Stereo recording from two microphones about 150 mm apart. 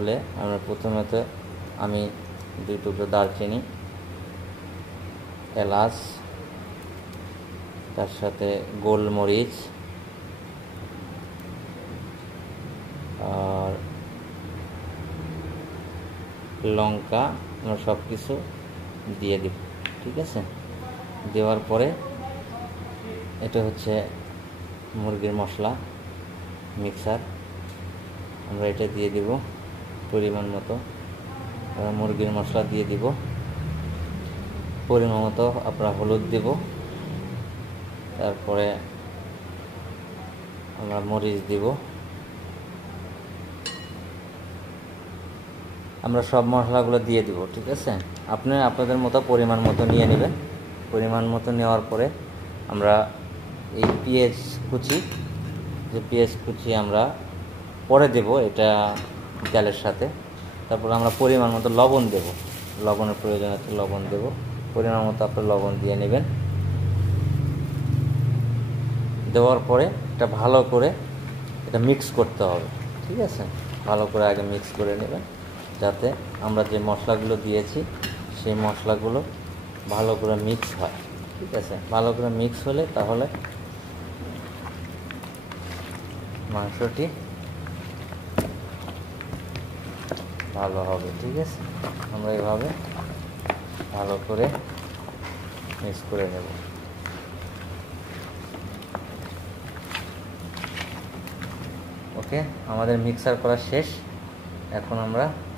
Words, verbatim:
আমরা প্রথমত আমি দুই টুকরো দারচিনি, এলাচ, তার সাথে গোলমরিচ আর লঙ্কা আমরা সব কিছু দিয়ে দিব। ঠিক আছে, দেওয়ার পরে এটা হচ্ছে মুরগির মশলা মিক্সার, আমরা এটা দিয়ে দিব পরিমাণ মতো। আমরা মুরগির মশলা দিয়ে দিব পরিমাণ মতো, আপনারা হলুদ দেব, তারপরে আমরা মরিচ দিব। আমরা সব মশলাগুলো দিয়ে দিব। ঠিক আছে, আপনি আপনাদের মতো পরিমাণ মতো নিয়ে নেবেন। পরিমাণ মতো নেওয়ার পরে আমরা এই পেঁয়াজ কুচি, যে পেঁয়াজ কুচি আমরা পরে দেব এটা ডালের সাথে। তারপর আমরা পরিমাণ মতো লবণ দেব, লবণের প্রয়োজন আছে লবণ দেব, পরিমাণ মতো আপনার লবণ দিয়ে নেবেন। দেওয়ার পরে এটা ভালো করে এটা মিক্স করতে হবে। ঠিক আছে, ভালো করে আগে মিক্স করে নেবেন, যাতে আমরা যে মশলাগুলো দিয়েছি সেই মশলাগুলো ভালো করে মিক্স হয়। ঠিক আছে, ভালো করে মিক্স হলে তাহলে মাংসটি ভালো হবে। ঠিক আছে, আমরা এইভাবে ভালো করে মিক্স করে নেব। ওকে, আমাদের মিক্সার করা শেষ। এখন আমরা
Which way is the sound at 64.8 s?
20° right (ahead or behind).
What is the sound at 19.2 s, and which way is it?
Speech, 40° right (ahead or behind).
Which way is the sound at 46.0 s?
25° right (ahead or behind).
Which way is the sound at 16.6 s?
45° right (ahead or behind).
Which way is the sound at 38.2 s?
40° right (ahead or behind).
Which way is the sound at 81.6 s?
30° right (ahead or behind).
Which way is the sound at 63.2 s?
35° right (ahead or behind).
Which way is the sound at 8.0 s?
35° right (ahead or behind).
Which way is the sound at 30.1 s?
40° right (ahead or behind).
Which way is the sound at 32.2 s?
40° right (ahead or behind).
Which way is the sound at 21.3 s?
40° right (ahead or behind).